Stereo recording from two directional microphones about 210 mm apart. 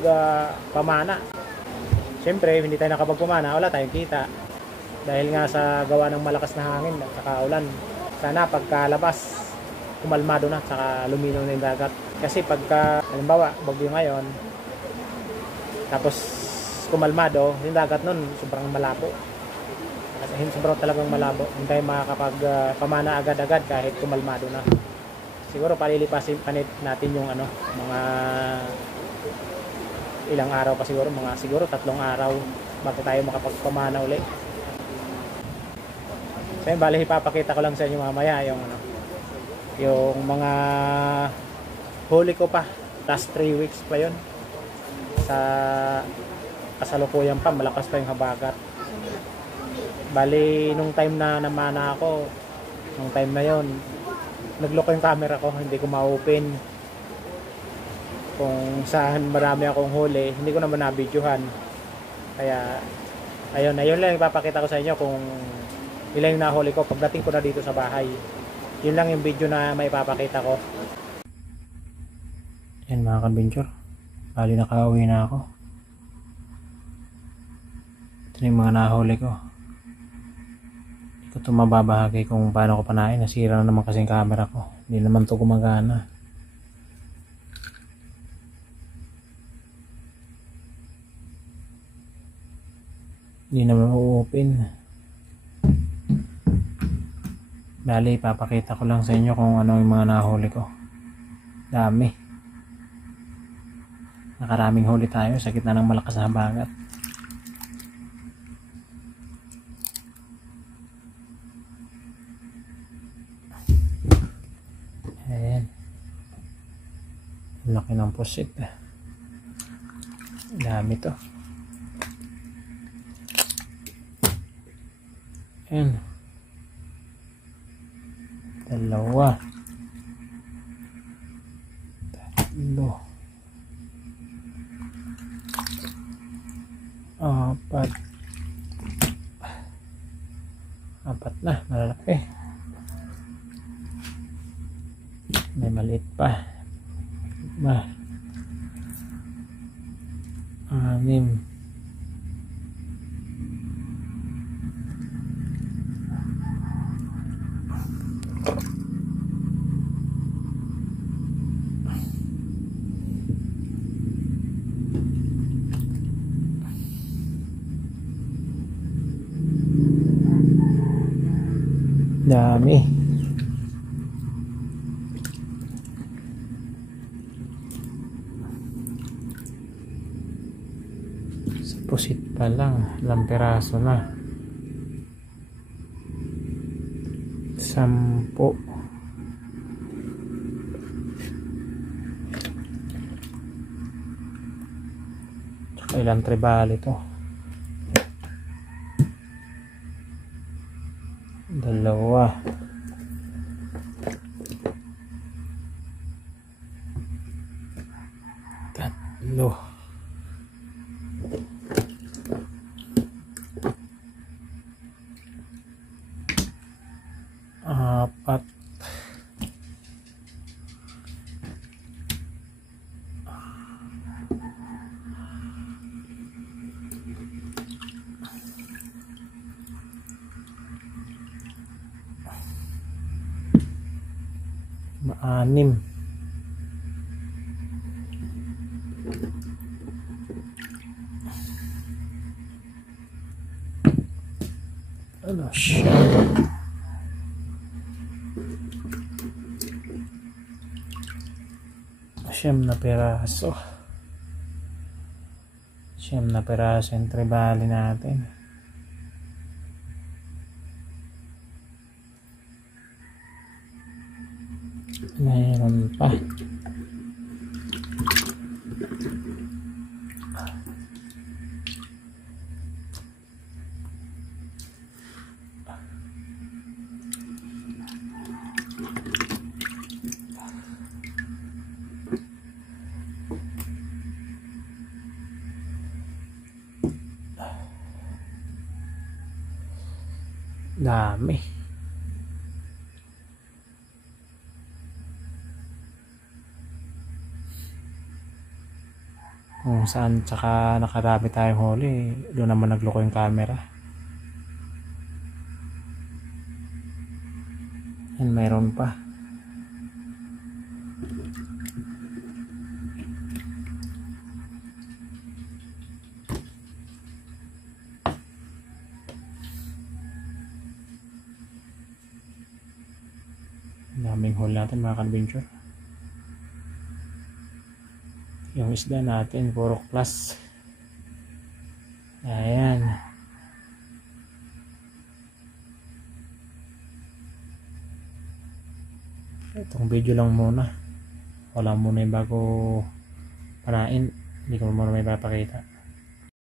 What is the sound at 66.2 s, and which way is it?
Speech, 5° left (ahead or behind).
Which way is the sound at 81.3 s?
10° right (ahead or behind).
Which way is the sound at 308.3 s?
Centre (ahead or behind).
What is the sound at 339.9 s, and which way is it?
Speech, 15° right (ahead or behind).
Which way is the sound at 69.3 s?
10° left (ahead or behind).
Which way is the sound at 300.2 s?
Centre (ahead or behind).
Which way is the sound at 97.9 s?
5° right (ahead or behind).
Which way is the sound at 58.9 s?
10° left (ahead or behind).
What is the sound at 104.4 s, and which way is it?
A man's voice, 5° right (ahead or behind).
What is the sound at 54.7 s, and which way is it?
Speech, 10° left (ahead or behind).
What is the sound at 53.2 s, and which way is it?
Speech, 5° left (ahead or behind).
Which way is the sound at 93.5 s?
10° right (ahead or behind).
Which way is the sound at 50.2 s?
5° left (ahead or behind).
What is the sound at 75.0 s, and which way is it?
Speech, 5° left (ahead or behind).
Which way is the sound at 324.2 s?
20° right (ahead or behind).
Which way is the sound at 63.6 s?
10° left (ahead or behind).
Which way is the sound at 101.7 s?
5° right (ahead or behind).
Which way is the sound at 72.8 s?
5° right (ahead or behind).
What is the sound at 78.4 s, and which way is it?
Speech, centre (ahead or behind).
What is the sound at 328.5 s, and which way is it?
Speech, 15° right (ahead or behind).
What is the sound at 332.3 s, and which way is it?
Speech, 15° right (ahead or behind).